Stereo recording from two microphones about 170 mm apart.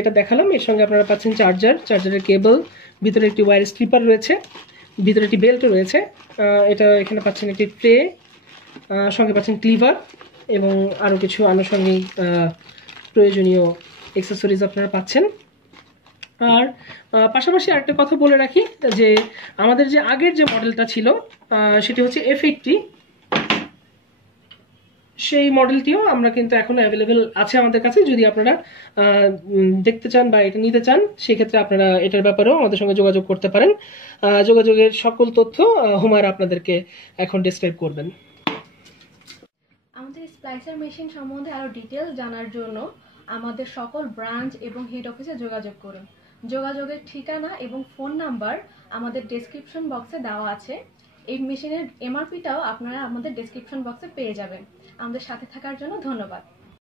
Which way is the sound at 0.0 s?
75° left (ahead or behind).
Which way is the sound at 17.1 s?
90° left.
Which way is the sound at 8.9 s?
85° left.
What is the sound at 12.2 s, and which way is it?
Speech, 75° left (ahead or behind).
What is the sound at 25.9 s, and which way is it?
A woman's voice, 90° left.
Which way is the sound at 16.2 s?
90° left.